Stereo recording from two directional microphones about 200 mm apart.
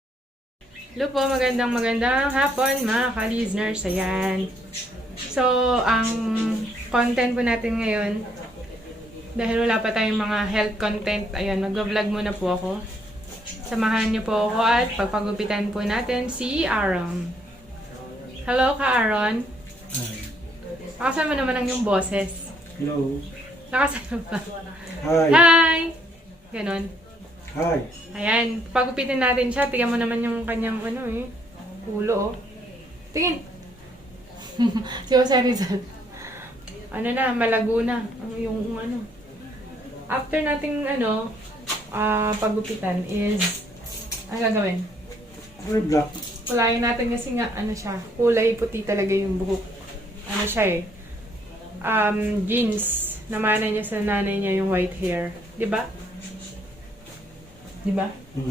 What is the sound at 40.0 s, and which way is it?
A woman's voice, 10° right (ahead or behind).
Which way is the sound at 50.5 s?
10° right (ahead or behind).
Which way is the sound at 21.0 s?
5° right (ahead or behind).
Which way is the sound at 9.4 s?
5° right (ahead or behind).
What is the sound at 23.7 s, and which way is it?
A woman's voice, 5° right (ahead or behind).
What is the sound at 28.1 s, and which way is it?
A woman's voice, 5° right (ahead or behind).